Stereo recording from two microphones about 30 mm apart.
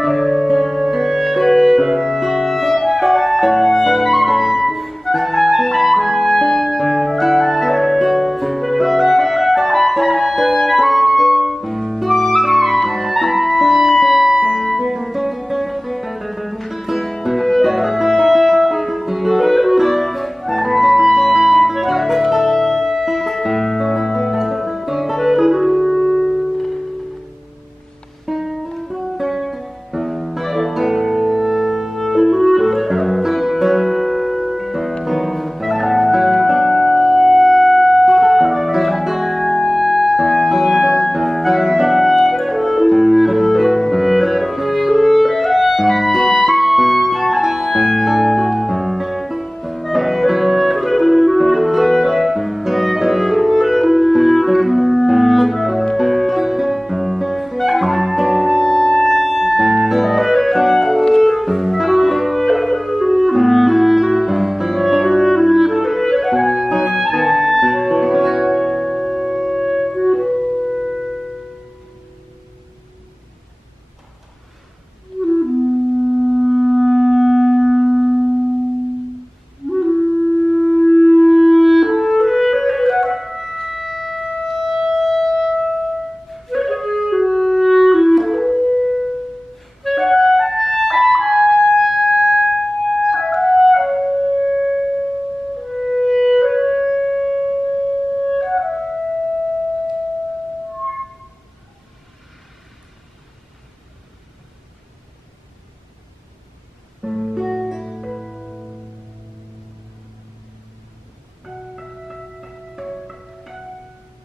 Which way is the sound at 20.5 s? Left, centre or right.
Centre.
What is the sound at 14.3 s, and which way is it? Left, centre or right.
Music, right.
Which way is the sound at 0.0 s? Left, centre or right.
Centre.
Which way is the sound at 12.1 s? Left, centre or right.
Centre.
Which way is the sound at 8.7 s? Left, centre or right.
Centre.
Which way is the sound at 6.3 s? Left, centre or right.
Centre.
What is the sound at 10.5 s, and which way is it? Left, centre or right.
Music, centre.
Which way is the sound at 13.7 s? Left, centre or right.
Centre.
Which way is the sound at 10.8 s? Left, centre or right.
Centre.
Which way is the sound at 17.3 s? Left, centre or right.
Centre.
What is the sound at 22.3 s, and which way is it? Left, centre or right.
Music, centre.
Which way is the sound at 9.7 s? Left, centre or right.
Centre.